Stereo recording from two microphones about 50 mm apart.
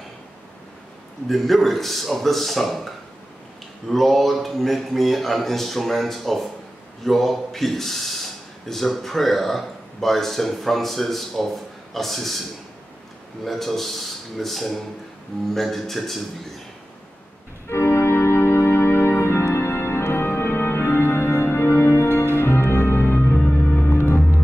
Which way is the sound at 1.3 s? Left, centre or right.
Centre.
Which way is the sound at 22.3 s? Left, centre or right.
Left.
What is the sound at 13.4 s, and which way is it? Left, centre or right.
A man's voice, centre.